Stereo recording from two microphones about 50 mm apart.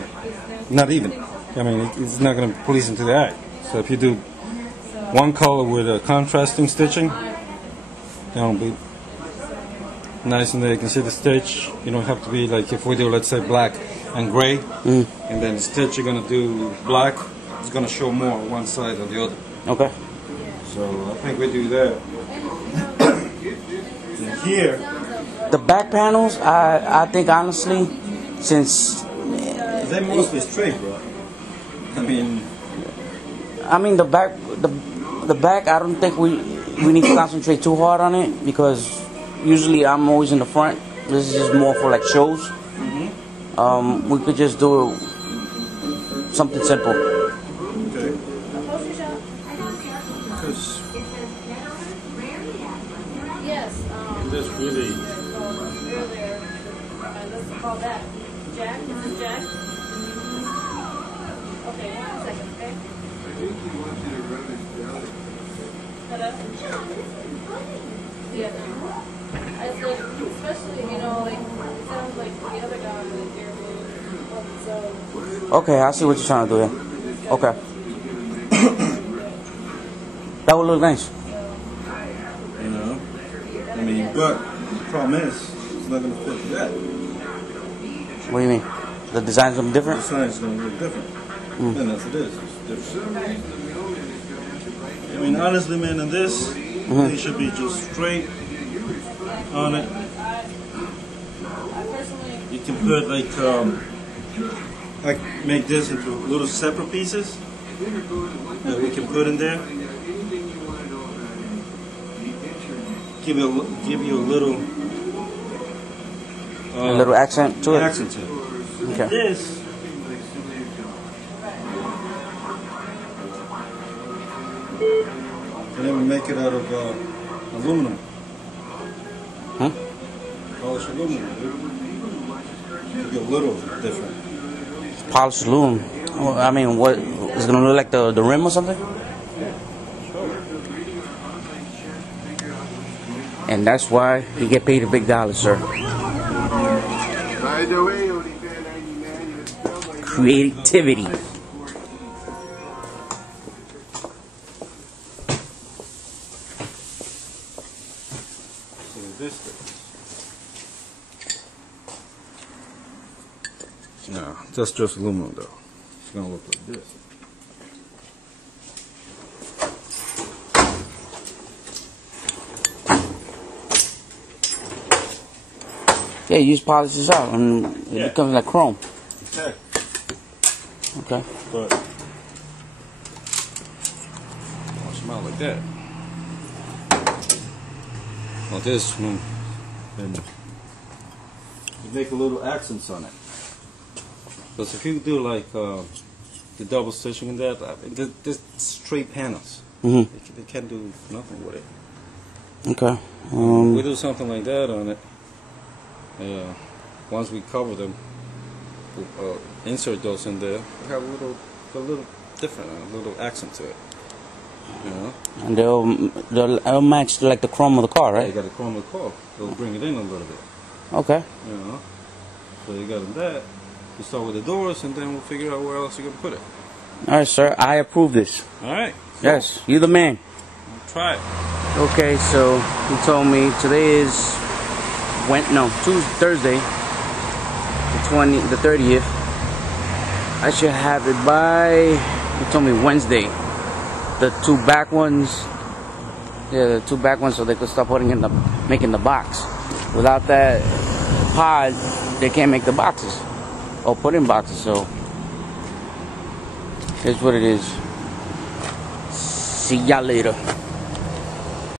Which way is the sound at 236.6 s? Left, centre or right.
Right.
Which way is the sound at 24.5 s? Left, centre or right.
Centre.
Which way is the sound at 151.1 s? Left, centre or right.
Centre.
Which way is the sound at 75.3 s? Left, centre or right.
Centre.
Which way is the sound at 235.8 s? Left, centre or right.
Centre.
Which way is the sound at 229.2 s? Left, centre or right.
Right.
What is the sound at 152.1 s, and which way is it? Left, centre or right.
Music, centre.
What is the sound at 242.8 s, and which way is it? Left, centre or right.
Speech, centre.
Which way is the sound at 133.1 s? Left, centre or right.
Centre.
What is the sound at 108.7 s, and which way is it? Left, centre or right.
A man's voice, centre.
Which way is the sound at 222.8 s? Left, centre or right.
Centre.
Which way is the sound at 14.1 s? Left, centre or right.
Centre.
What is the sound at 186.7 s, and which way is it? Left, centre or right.
Dishes, right.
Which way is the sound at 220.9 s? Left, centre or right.
Centre.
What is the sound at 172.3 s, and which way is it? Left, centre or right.
Clink, left.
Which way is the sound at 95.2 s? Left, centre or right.
Centre.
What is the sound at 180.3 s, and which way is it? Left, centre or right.
Typewriter, left.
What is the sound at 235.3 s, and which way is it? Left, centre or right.
Speech, centre.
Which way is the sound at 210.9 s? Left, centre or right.
Centre.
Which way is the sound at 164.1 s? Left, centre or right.
Centre.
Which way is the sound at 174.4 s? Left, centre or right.
Left.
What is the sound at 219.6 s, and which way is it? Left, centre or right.
Speech, centre.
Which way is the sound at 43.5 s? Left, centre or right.
Centre.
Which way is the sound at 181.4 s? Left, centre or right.
Left.